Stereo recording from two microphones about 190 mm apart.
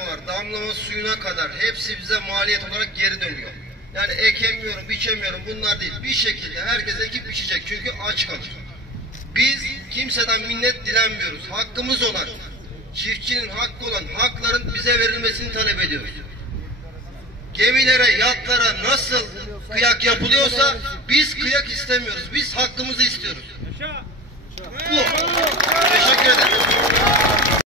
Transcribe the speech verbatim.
Damlama suyuna kadar hepsi bize maliyet olarak geri dönüyor. Yani ekemiyorum, biçemiyorum, bunlar değil. Bir şekilde herkes ekip biçecek çünkü aç kalır. Biz kimseden minnet dilenmiyoruz. Hakkımız olan, çiftçinin hakkı olan hakların bize verilmesini talep ediyoruz. Gemilere, yatlara nasıl kıyak yapılıyorsa biz kıyak istemiyoruz. Biz hakkımızı istiyoruz. Bu. Teşekkür ederim.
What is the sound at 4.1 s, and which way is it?
A man's voice, 65° right (ahead or behind).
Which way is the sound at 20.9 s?
60° right (ahead or behind).